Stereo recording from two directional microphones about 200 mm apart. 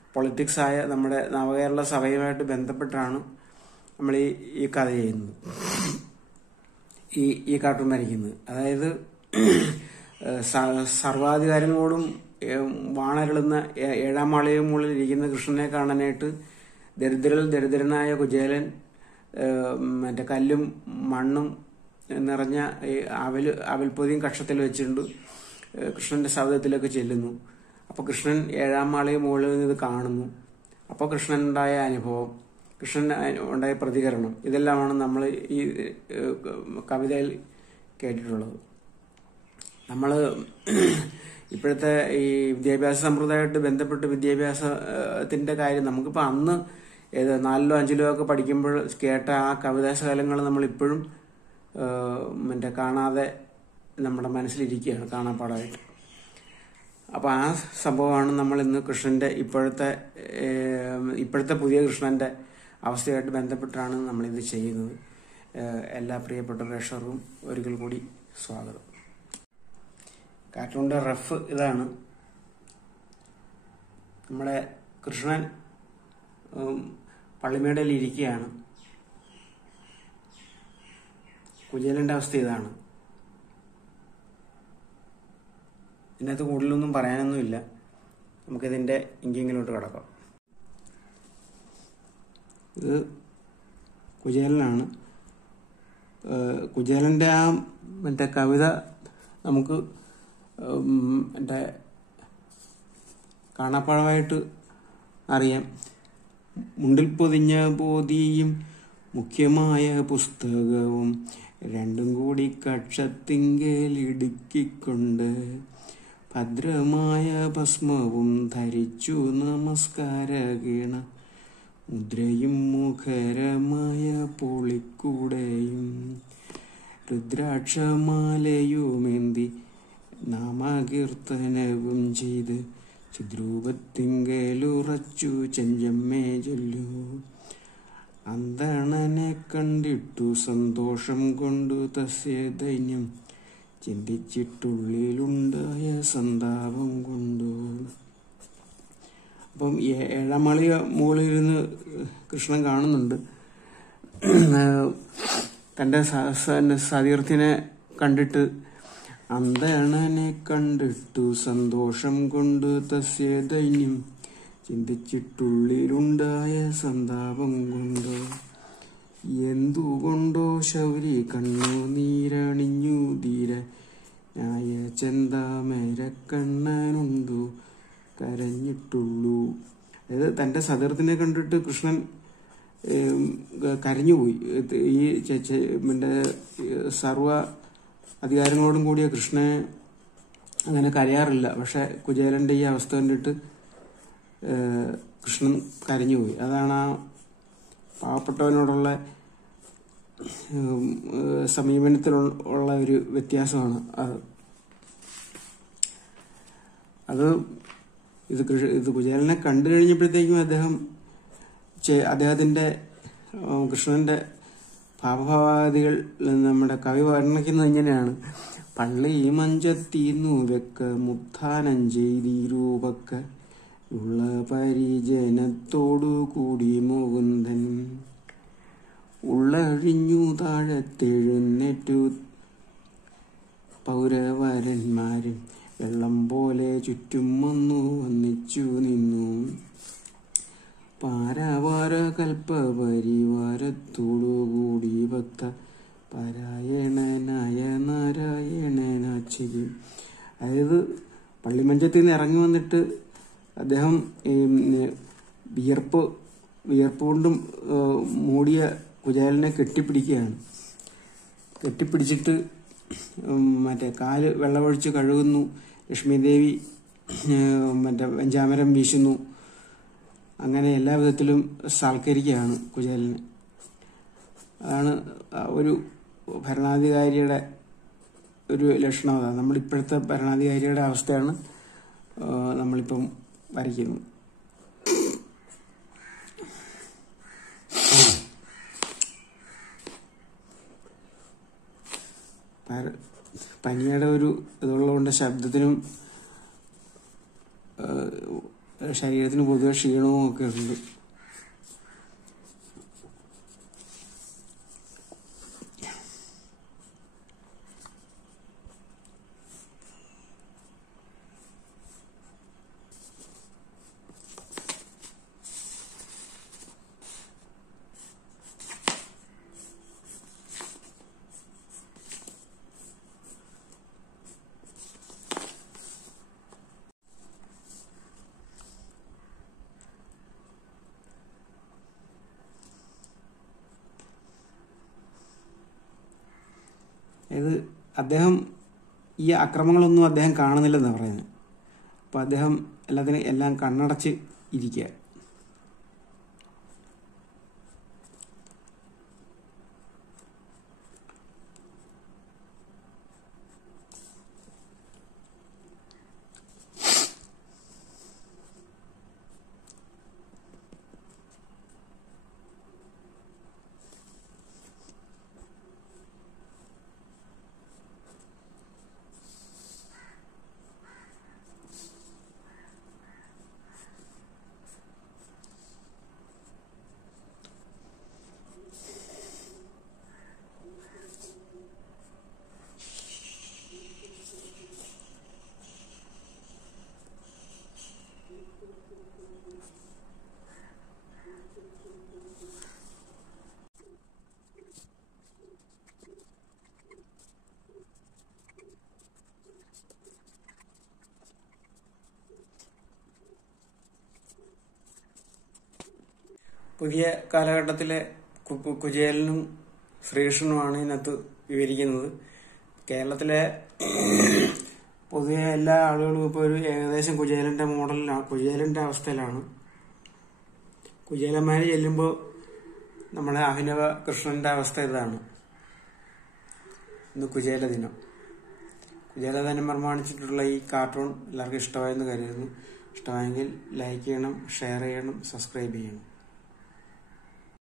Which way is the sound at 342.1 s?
35° left (ahead or behind).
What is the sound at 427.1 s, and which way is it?
Mantra, 15° left (ahead or behind).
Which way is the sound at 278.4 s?
30° left (ahead or behind).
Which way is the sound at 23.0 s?
5° left (ahead or behind).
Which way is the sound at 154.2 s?
15° left (ahead or behind).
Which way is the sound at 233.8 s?
25° left (ahead or behind).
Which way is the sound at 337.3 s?
35° left (ahead or behind).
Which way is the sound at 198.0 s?
30° left (ahead or behind).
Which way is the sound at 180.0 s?
25° left (ahead or behind).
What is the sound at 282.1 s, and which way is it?
Speech, 35° left (ahead or behind).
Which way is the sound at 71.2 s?
5° left (ahead or behind).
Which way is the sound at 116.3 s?
30° left (ahead or behind).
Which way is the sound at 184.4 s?
30° left (ahead or behind).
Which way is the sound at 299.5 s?
30° left (ahead or behind).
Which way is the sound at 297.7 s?
30° left (ahead or behind).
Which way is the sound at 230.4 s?
25° left (ahead or behind).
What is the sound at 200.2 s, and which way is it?
Speech, 35° left (ahead or behind).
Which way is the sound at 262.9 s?
40° left (ahead or behind).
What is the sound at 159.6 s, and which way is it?
Speech, 25° left (ahead or behind).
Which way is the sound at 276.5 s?
30° left (ahead or behind).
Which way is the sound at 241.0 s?
25° left (ahead or behind).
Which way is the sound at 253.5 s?
25° left (ahead or behind).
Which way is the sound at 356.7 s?
35° left (ahead or behind).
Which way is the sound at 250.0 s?
25° left (ahead or behind).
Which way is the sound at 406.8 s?
10° left (ahead or behind).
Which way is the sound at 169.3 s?
20° left (ahead or behind).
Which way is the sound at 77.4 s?
5° left (ahead or behind).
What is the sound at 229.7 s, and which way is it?
Speech, 25° left (ahead or behind).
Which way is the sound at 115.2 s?
30° left (ahead or behind).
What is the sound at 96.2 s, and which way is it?
Speech, 30° left (ahead or behind).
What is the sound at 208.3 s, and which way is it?
A man's voice, 30° left (ahead or behind).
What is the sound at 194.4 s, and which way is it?
Speech, 25° left (ahead or behind).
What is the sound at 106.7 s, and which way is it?
Speech, 40° left (ahead or behind).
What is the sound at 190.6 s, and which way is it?
Speech, 30° left (ahead or behind).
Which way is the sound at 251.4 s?
30° left (ahead or behind).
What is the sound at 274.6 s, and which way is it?
Speech, 30° left (ahead or behind).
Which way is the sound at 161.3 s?
25° left (ahead or behind).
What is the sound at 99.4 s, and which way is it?
Speech, 25° left (ahead or behind).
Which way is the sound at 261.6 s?
20° left (ahead or behind).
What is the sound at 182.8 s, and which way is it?
Speech, 30° left (ahead or behind).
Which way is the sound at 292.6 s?
25° left (ahead or behind).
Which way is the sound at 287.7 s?
35° left (ahead or behind).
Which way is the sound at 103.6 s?
25° left (ahead or behind).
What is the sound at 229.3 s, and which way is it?
Speech, 10° left (ahead or behind).